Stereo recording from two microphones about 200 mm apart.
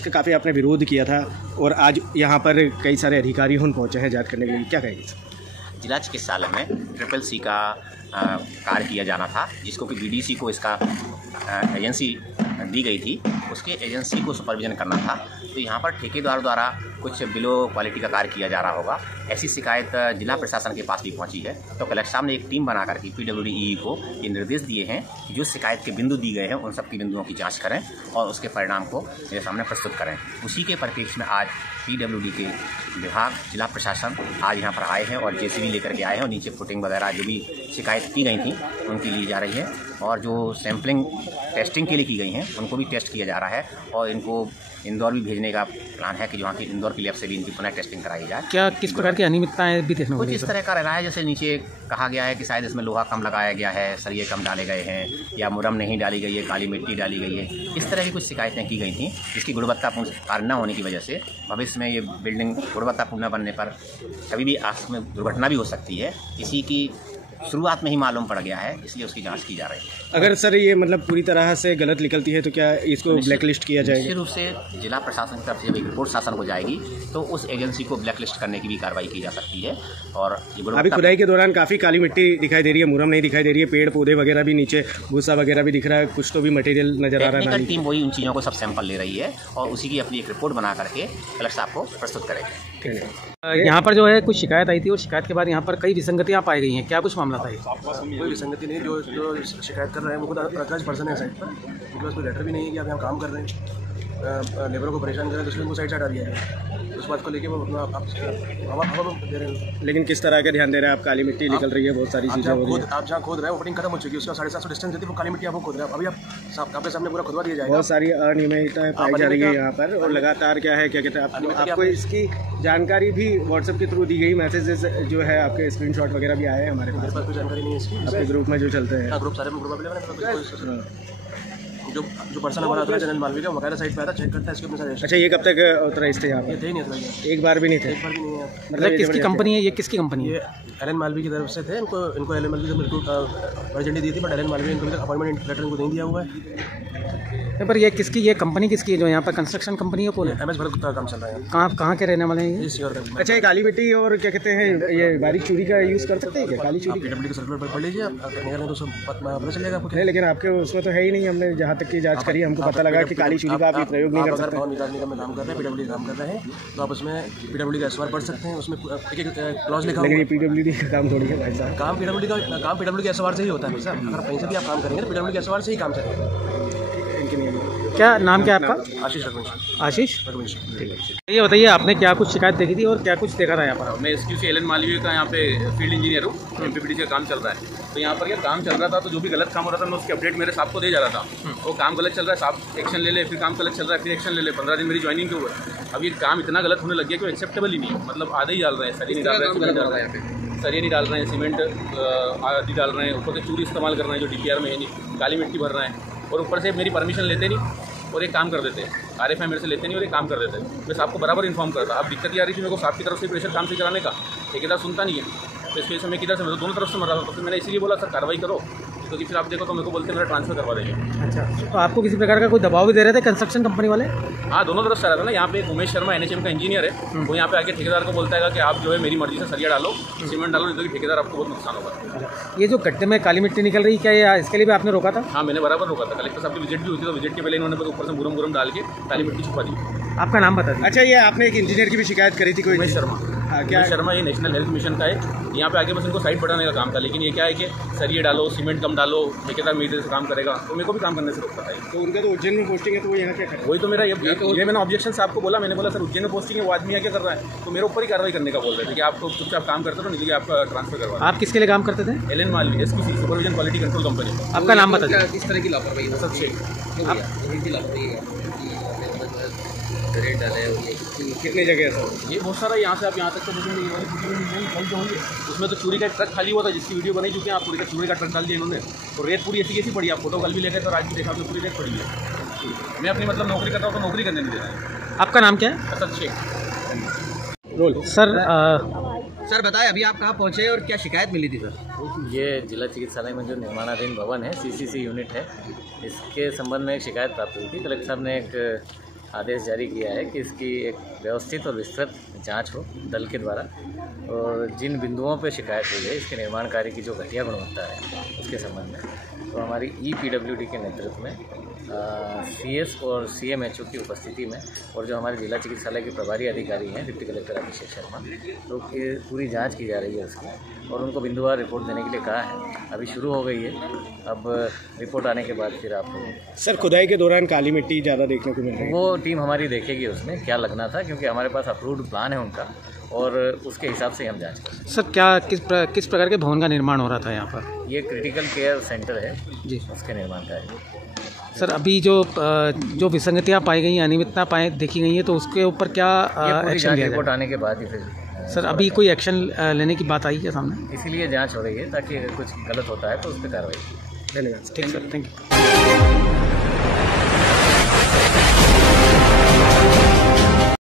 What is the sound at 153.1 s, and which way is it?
Speech, 60° right (ahead or behind).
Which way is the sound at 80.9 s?
50° right (ahead or behind).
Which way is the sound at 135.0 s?
60° right (ahead or behind).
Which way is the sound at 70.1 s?
55° right (ahead or behind).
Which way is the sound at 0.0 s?
50° right (ahead or behind).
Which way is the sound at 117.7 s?
60° right (ahead or behind).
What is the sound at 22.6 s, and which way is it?
Speech, 5° left (ahead or behind).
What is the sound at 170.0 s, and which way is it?
Speech, 55° right (ahead or behind).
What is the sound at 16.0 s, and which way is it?
Speech, 20° right (ahead or behind).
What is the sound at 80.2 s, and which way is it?
Speech, 5° left (ahead or behind).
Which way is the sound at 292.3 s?
5° left (ahead or behind).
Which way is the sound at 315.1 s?
5° left (ahead or behind).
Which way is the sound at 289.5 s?
60° right (ahead or behind).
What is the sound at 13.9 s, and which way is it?
Speech, 5° left (ahead or behind).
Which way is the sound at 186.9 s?
5° left (ahead or behind).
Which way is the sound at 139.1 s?
Centre (ahead or behind).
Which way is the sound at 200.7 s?
Centre (ahead or behind).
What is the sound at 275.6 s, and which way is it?
Speech, 5° left (ahead or behind).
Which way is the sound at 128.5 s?
60° right (ahead or behind).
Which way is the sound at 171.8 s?
Centre (ahead or behind).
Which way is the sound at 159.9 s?
55° right (ahead or behind).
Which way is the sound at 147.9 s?
Centre (ahead or behind).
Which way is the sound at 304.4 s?
5° left (ahead or behind).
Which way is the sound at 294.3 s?
5° left (ahead or behind).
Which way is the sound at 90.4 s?
Centre (ahead or behind).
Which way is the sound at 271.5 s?
55° left (ahead or behind).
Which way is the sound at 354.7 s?
5° left (ahead or behind).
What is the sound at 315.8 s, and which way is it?
A man's voice, 5° left (ahead or behind).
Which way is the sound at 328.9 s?
10° left (ahead or behind).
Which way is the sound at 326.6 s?
40° right (ahead or behind).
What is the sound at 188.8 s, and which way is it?
Speech, 20° right (ahead or behind).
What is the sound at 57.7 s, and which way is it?
Speech, 10° left (ahead or behind).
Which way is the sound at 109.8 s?
65° right (ahead or behind).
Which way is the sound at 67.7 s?
5° left (ahead or behind).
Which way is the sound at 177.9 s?
Centre (ahead or behind).